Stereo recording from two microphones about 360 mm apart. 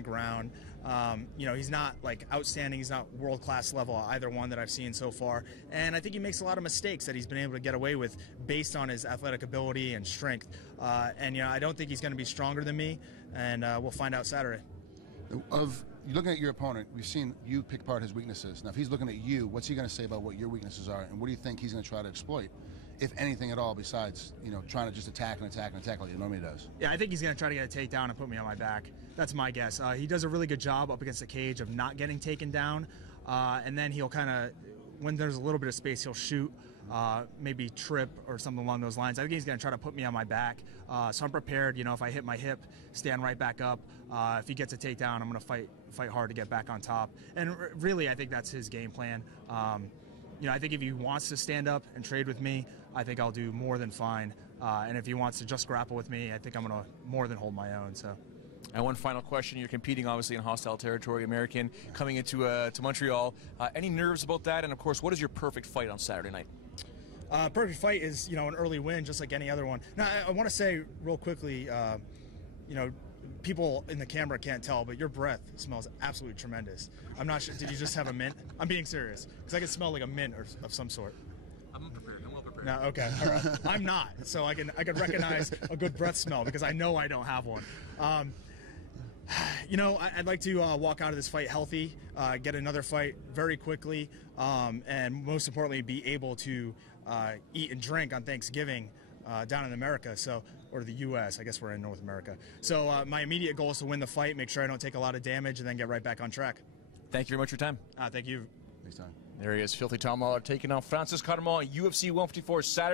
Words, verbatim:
ground. Um, you know, he's not like outstanding. He's not world-class level, either one that I've seen so far. And I think he makes a lot of mistakes that he's been able to get away with based on his athletic ability and strength. Uh, and, you know, I don't think he's going to be stronger than me, and uh, we'll find out Saturday. Of looking at your opponent, we've seen you pick apart his weaknesses. Now, if he's looking at you, what's he going to say about what your weaknesses are, and what do you think he's going to try to exploit, if anything at all, besides, you know, trying to just attack and attack and attack like he normally does? Yeah, I think he's going to try to get a takedown and put me on my back. That's my guess. Uh, he does a really good job up against the cage of not getting taken down, uh, and then he'll kind of, when there's a little bit of space, he'll shoot, uh, maybe trip or something along those lines. I think he's going to try to put me on my back. Uh, so I'm prepared. You know, if I hit my hip, stand right back up. Uh, if he gets a takedown, I'm going to fight fight hard to get back on top. And r really, I think that's his game plan. Um, you know, I think if he wants to stand up and trade with me, I think I'll do more than fine. Uh, and if he wants to just grapple with me, I think I'm going to more than hold my own. So. And one final question: you're competing obviously in hostile territory, American, coming into uh, to Montreal. Uh, any nerves about that? And of course, what is your perfect fight on Saturday night? Uh, perfect fight is, you know, an early win, just like any other one. Now, I, I want to say real quickly, uh, you know, people in the camera can't tell, but your breath smells absolutely tremendous. I'm not sure. Did you just have a mint? I'm being serious, because I can smell like a mint or of some sort. I'm prepared. I'm well prepared. No, okay. All right. I'm not, so I can I can recognize a good breath smell because I know I don't have one. Um, You know, I'd like to uh, walk out of this fight healthy, uh, get another fight very quickly, um, and most importantly, be able to uh, eat and drink on Thanksgiving uh, down in America, so or the U S I guess we're in North America. So uh, my immediate goal is to win the fight, make sure I don't take a lot of damage, and then get right back on track. Thank you very much for your time. Uh, thank you. Next time. There he is, Filthy Tom Lawler taking on Francis Carmon, U F C one fifty-four Saturday.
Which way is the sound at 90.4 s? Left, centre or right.
Left.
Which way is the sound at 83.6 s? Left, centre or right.
Left.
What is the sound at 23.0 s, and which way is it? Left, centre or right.
A man's voice, right.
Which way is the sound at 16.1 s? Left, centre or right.
Right.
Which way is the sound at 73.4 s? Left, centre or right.
Left.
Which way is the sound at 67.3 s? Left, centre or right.
Left.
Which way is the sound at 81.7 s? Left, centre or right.
Left.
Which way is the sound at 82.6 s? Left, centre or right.
Left.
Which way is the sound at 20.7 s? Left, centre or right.
Right.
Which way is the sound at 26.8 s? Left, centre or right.
Right.